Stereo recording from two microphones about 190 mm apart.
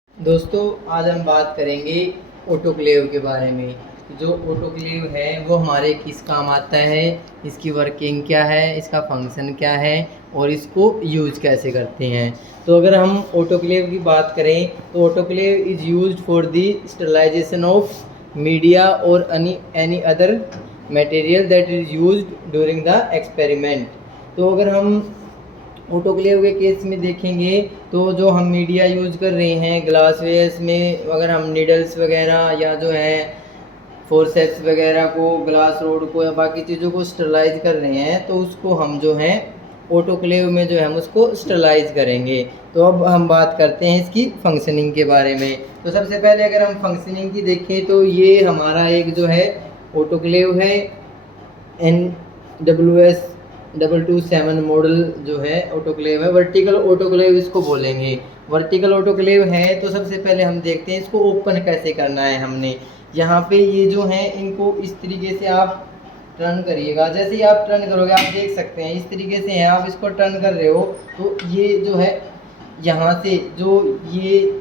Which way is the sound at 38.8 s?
45° right (ahead or behind).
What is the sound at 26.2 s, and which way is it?
Speech, 45° right (ahead or behind).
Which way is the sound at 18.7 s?
35° right (ahead or behind).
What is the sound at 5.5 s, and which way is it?
Speech, 50° right (ahead or behind).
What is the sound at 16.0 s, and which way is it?
Speech, 40° right (ahead or behind).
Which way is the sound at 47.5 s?
45° right (ahead or behind).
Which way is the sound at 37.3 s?
40° right (ahead or behind).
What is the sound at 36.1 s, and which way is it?
Speech, 30° right (ahead or behind).